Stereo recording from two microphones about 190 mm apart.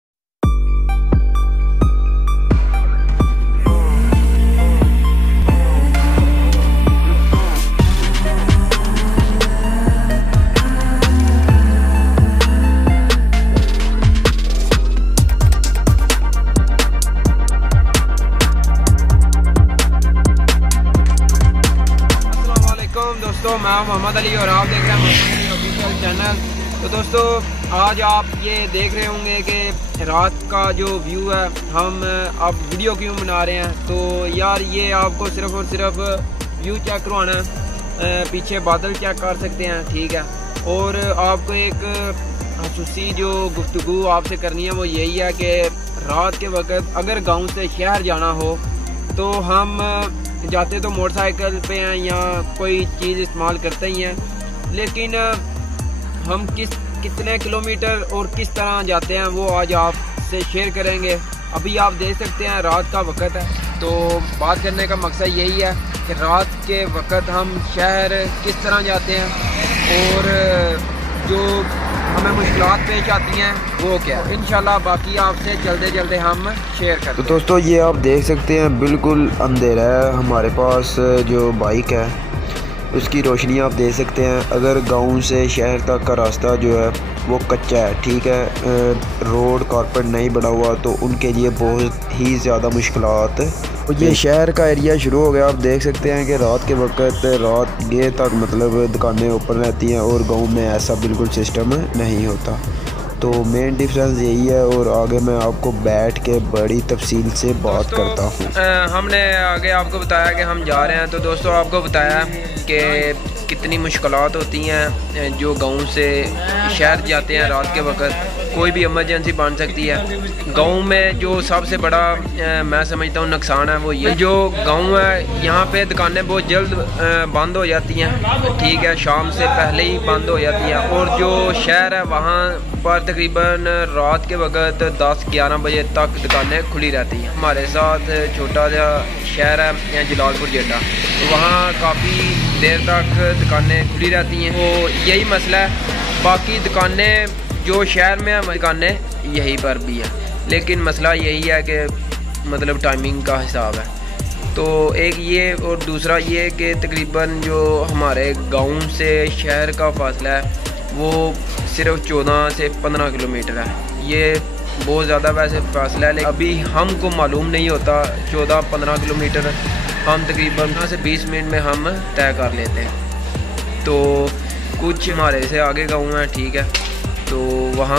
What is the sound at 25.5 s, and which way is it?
Music, 25° right (ahead or behind).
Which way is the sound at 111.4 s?
Centre (ahead or behind).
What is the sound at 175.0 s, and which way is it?
Speech, 10° right (ahead or behind).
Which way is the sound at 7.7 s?
Centre (ahead or behind).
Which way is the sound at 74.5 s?
25° right (ahead or behind).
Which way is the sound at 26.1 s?
10° right (ahead or behind).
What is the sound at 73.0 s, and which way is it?
Speech, 35° right (ahead or behind).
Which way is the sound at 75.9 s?
5° right (ahead or behind).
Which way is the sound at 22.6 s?
Centre (ahead or behind).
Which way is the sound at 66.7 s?
10° right (ahead or behind).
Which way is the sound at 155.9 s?
5° right (ahead or behind).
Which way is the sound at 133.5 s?
5° right (ahead or behind).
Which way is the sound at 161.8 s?
5° right (ahead or behind).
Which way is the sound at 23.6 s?
10° right (ahead or behind).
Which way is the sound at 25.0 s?
45° right (ahead or behind).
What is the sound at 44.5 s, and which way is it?
Speech, 10° right (ahead or behind).